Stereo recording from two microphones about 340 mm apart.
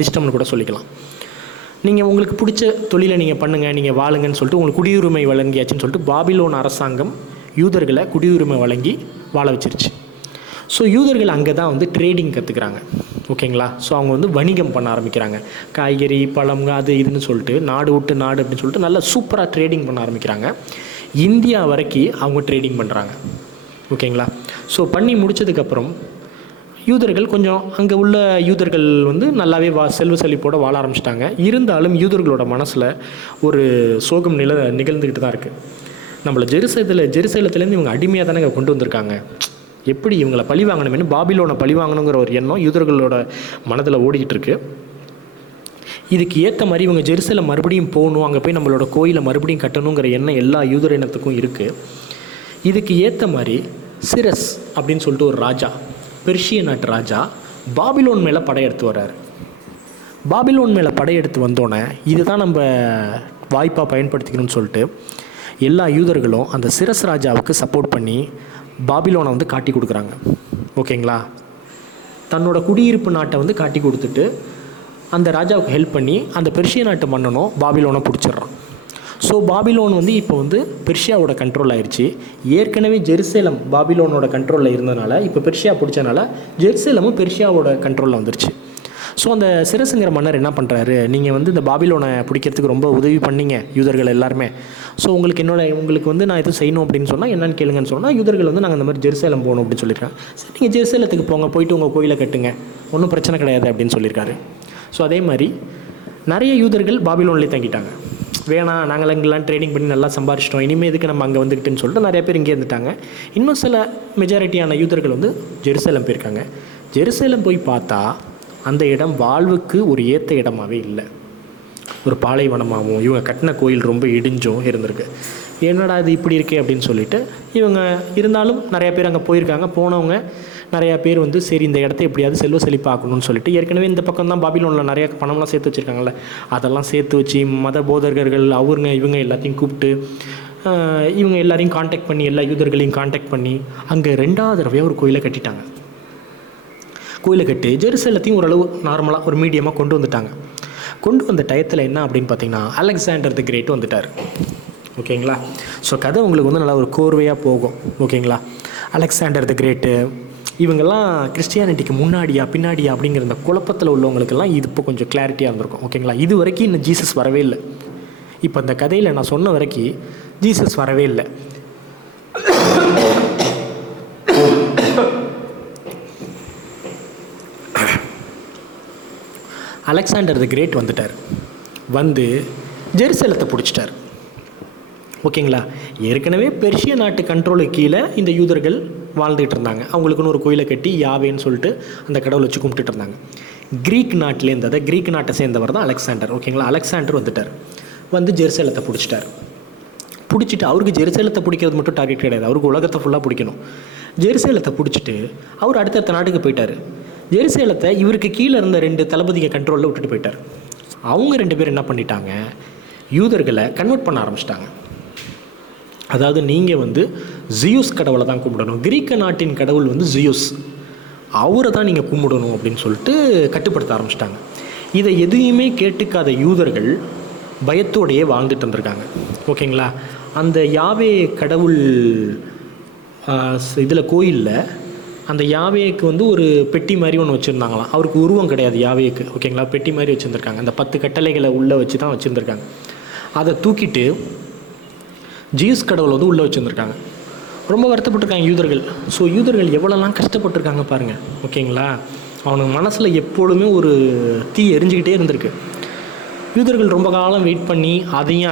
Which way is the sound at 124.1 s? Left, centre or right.
Right.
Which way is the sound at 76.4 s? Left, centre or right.
Right.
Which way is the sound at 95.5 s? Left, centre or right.
Right.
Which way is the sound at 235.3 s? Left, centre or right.
Right.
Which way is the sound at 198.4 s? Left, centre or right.
Right.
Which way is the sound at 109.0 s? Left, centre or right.
Right.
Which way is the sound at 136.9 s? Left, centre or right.
Right.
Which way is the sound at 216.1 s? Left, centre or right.
Right.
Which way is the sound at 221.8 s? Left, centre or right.
Right.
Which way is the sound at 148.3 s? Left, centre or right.
Right.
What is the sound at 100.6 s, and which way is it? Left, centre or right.
A man's voice, right.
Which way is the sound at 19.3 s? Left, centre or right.
Right.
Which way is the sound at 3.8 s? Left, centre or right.
Right.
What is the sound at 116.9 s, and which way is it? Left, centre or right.
Speech, right.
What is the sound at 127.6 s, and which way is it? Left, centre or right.
Speech, right.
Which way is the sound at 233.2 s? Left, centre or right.
Right.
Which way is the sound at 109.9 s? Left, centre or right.
Right.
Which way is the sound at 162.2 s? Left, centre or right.
Right.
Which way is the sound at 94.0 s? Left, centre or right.
Right.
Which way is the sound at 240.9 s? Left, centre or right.
Right.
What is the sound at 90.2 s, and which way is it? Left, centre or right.
Speech, right.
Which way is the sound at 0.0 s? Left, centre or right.
Right.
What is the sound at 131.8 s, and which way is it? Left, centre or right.
Speech, right.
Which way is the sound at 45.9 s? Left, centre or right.
Right.